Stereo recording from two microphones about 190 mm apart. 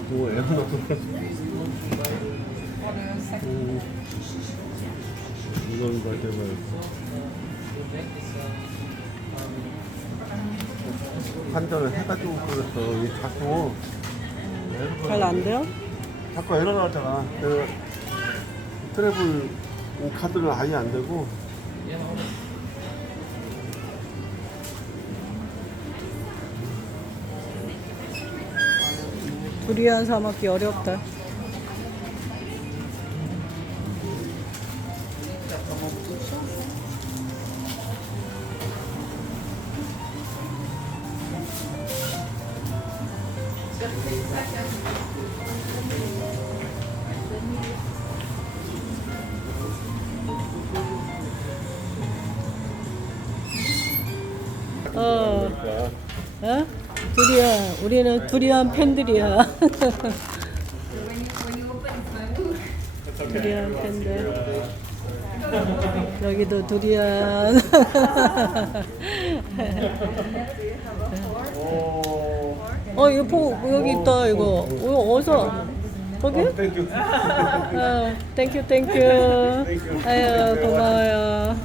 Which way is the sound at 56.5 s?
Centre (ahead or behind).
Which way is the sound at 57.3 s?
15° right (ahead or behind).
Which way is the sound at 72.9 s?
5° left (ahead or behind).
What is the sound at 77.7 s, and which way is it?
Speech, 5° left (ahead or behind).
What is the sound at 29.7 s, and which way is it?
Speech, 15° left (ahead or behind).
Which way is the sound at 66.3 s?
15° right (ahead or behind).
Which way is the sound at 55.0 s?
5° right (ahead or behind).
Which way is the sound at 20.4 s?
20° left (ahead or behind).